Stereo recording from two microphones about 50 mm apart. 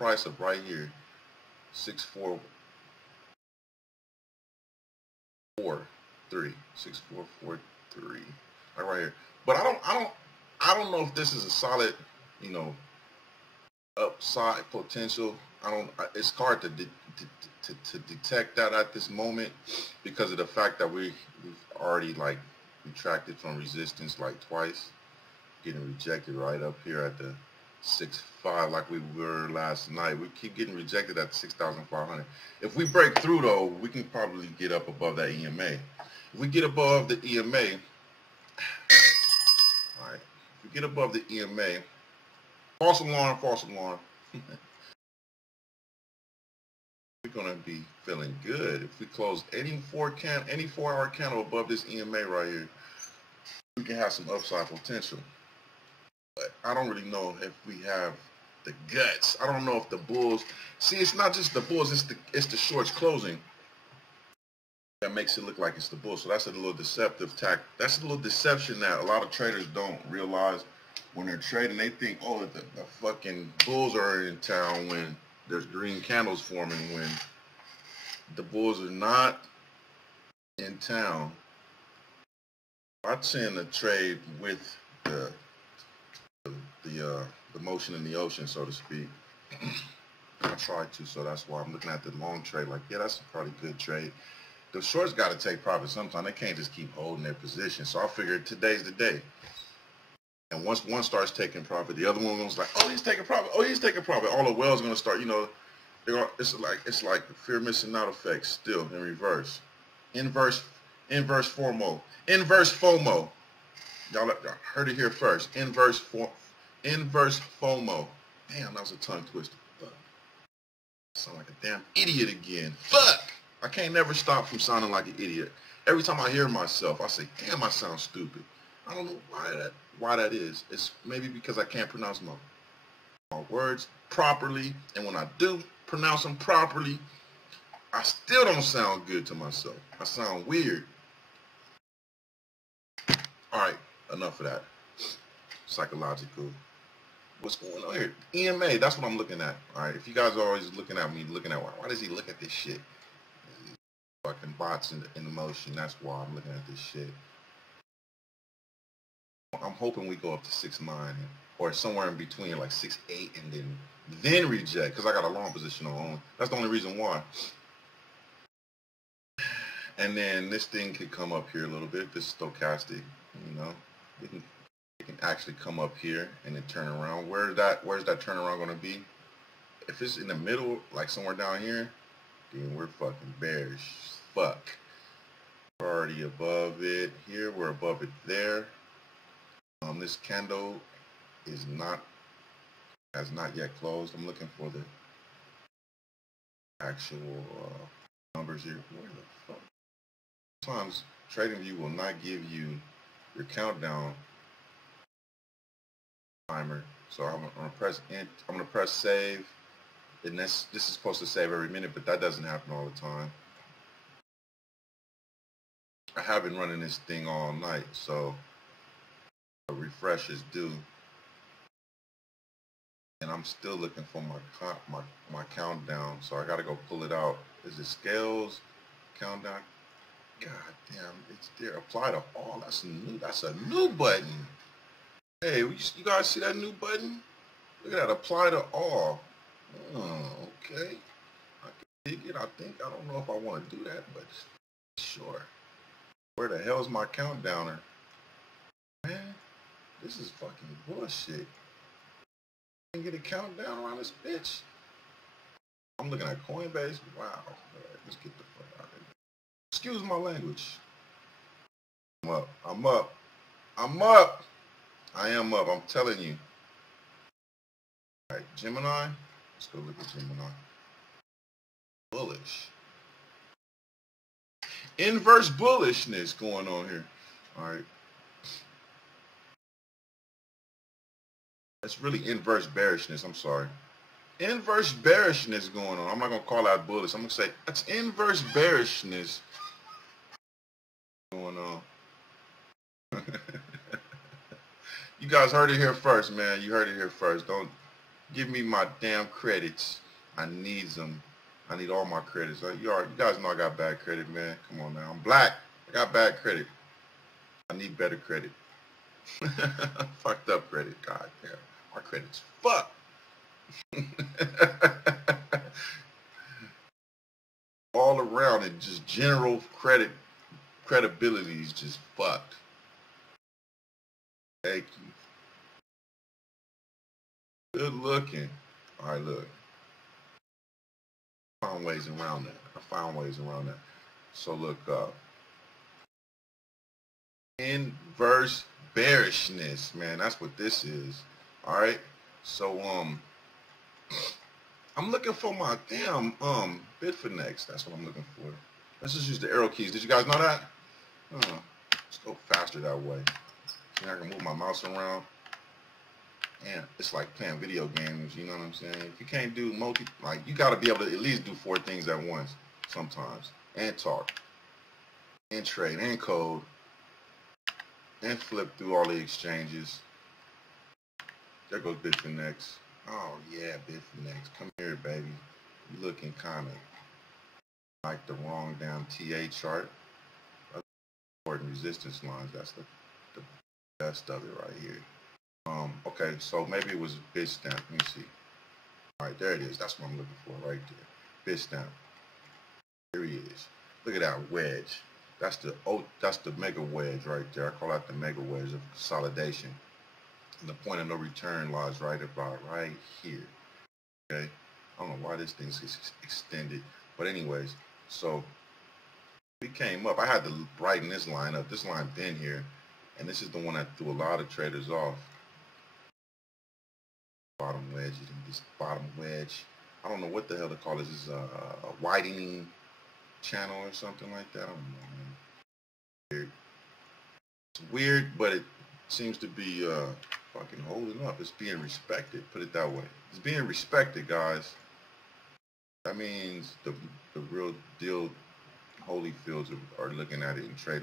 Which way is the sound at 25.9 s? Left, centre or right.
Centre.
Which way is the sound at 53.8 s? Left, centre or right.
Centre.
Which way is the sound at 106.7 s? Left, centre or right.
Centre.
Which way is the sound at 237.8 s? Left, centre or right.
Centre.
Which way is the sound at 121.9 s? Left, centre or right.
Centre.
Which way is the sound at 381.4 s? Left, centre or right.
Centre.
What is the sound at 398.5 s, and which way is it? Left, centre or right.
Speech, centre.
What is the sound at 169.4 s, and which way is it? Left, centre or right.
Gasp, centre.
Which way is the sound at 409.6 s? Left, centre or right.
Centre.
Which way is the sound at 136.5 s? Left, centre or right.
Centre.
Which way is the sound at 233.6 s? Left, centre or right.
Centre.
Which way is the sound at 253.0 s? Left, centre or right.
Centre.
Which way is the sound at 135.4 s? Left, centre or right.
Centre.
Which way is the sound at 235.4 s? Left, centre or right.
Centre.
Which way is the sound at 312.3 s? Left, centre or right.
Centre.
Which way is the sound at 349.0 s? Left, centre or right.
Centre.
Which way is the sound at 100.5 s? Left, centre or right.
Centre.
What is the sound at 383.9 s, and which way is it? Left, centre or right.
Speech, centre.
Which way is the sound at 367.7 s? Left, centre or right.
Centre.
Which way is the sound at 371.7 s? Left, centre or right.
Centre.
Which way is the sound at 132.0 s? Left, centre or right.
Centre.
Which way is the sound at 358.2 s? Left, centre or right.
Centre.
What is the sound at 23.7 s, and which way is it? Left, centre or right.
Speech, centre.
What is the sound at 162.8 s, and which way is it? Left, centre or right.
Speech, centre.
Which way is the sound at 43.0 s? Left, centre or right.
Centre.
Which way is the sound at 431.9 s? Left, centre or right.
Centre.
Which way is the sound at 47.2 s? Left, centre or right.
Centre.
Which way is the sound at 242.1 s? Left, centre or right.
Centre.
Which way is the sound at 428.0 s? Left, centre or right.
Centre.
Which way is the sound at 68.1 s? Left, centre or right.
Centre.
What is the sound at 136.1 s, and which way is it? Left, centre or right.
Speech, centre.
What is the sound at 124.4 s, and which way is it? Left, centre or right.
A man's voice, centre.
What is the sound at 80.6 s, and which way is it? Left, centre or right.
Speech, centre.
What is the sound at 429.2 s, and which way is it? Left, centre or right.
Speech, centre.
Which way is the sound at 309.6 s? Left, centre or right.
Centre.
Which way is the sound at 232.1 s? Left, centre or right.
Centre.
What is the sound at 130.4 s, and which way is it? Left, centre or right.
Speech, centre.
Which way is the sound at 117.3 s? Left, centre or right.
Centre.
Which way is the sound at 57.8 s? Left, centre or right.
Centre.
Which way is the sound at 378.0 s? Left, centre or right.
Centre.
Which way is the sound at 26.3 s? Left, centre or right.
Centre.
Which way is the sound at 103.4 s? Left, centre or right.
Centre.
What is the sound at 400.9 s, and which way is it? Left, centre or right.
Speech, centre.